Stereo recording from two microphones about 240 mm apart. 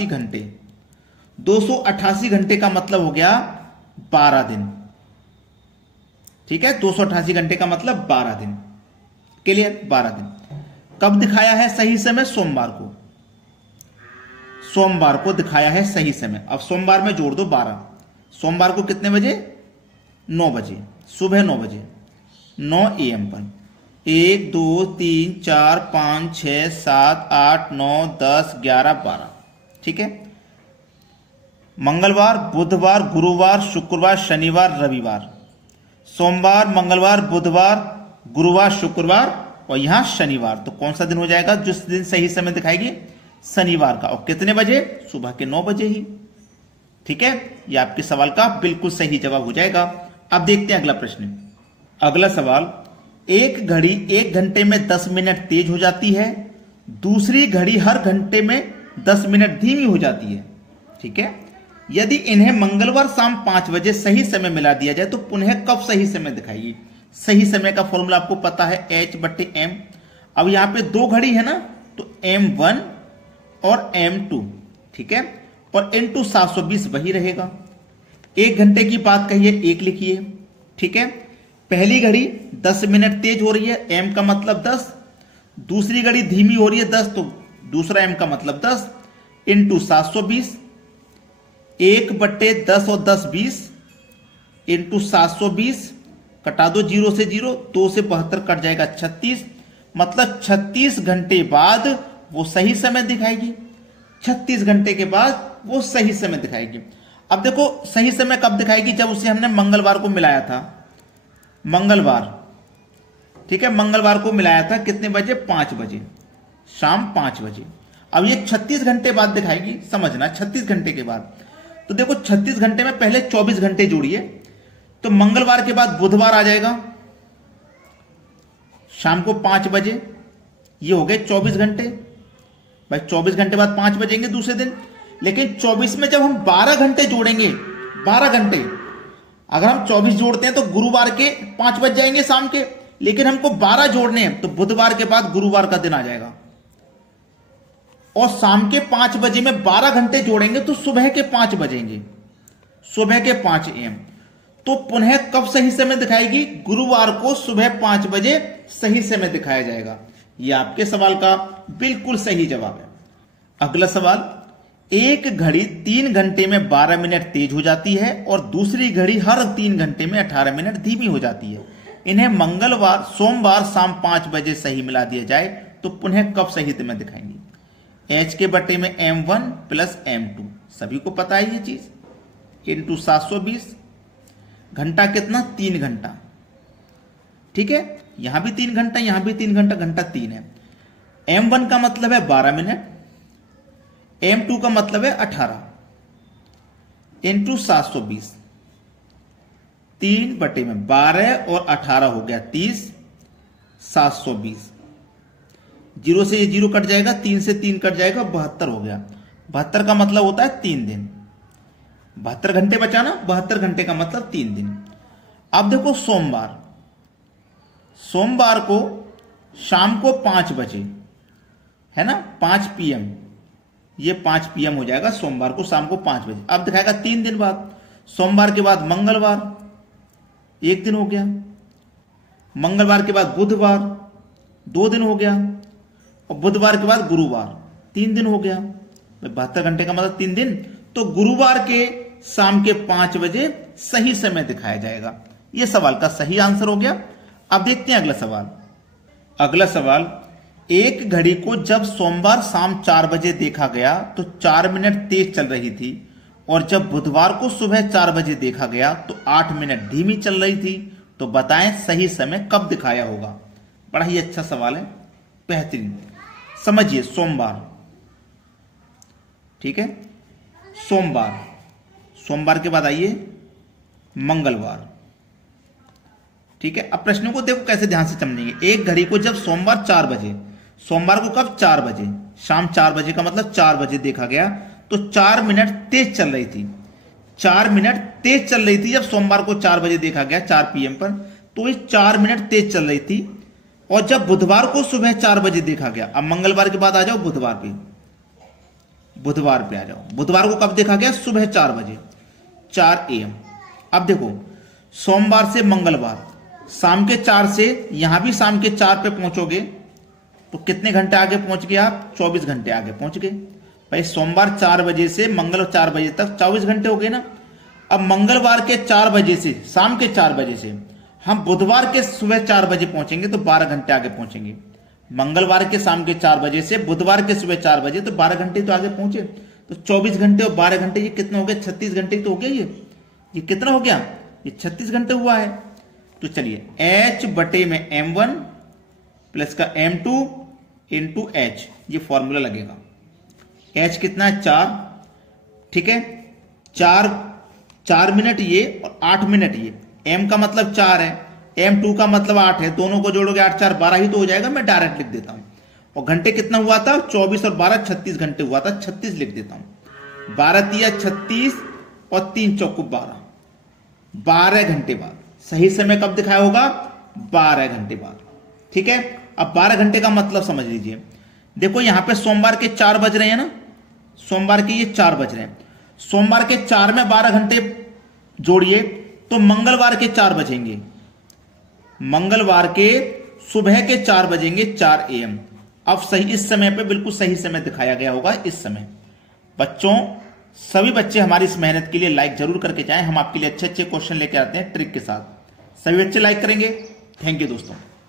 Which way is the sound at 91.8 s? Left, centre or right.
Left.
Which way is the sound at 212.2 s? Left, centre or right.
Left.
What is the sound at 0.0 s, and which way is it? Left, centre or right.
Speech, left.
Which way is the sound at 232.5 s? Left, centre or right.
Left.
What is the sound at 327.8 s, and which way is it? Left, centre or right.
A man's voice, left.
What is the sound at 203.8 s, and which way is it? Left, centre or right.
A man's voice, left.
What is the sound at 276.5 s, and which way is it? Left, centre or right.
Speech, left.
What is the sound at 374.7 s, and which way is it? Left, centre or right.
A man's voice, left.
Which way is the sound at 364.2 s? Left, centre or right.
Left.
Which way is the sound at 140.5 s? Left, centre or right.
Centre.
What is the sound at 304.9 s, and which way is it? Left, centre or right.
A man's voice, left.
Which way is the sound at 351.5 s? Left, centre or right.
Left.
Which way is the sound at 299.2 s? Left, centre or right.
Left.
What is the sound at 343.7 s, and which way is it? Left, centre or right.
A man's voice, left.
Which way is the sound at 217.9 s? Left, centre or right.
Left.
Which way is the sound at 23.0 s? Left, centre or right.
Left.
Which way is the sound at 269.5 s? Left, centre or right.
Left.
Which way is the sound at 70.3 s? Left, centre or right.
Left.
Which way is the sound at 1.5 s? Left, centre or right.
Left.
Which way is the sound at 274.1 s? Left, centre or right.
Left.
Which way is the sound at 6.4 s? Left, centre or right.
Left.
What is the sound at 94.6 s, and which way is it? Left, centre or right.
A man's voice, left.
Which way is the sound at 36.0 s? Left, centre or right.
Centre.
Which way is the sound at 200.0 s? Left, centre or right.
Left.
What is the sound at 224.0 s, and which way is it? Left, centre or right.
A man's voice, left.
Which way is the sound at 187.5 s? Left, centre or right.
Left.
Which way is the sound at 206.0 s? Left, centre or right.
Left.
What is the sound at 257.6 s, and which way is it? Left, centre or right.
Speech, centre.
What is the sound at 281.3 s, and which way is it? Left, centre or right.
A man's voice, left.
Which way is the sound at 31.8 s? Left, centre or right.
Centre.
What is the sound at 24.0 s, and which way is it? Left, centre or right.
Mantra, left.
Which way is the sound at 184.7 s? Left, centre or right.
Left.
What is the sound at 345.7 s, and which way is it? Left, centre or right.
A man's voice, left.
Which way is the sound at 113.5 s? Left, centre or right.
Left.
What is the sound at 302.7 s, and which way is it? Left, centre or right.
A man's voice, left.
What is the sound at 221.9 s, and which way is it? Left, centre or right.
A man's voice, left.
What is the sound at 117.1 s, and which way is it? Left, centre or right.
Speech, left.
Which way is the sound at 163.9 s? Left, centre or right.
Left.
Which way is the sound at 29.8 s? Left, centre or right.
Centre.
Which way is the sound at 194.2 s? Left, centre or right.
Left.